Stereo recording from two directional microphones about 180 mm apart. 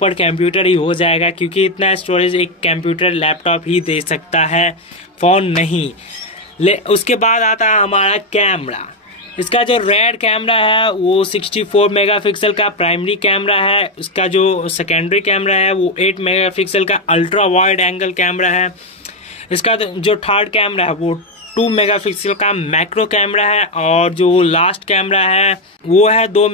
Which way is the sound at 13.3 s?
30° left (ahead or behind).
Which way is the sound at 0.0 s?
35° left (ahead or behind).